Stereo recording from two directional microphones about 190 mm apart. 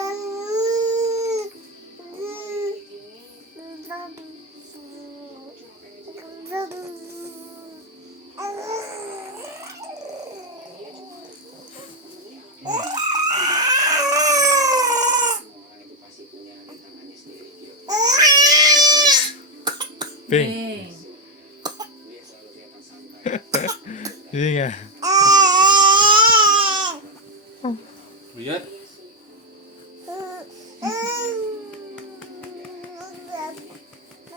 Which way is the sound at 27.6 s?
30° left (ahead or behind).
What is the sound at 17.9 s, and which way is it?
Baby cry, 20° right (ahead or behind).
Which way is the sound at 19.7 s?
20° right (ahead or behind).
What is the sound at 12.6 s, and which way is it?
Baby cry, 20° right (ahead or behind).